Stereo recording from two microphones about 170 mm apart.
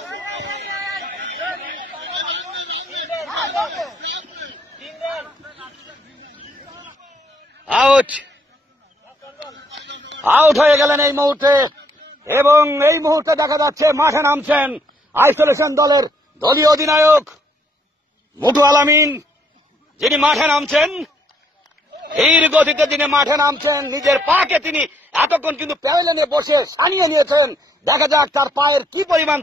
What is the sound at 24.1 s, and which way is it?
A man's voice, 10° right (ahead or behind).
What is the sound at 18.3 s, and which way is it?
Speech, 20° right (ahead or behind).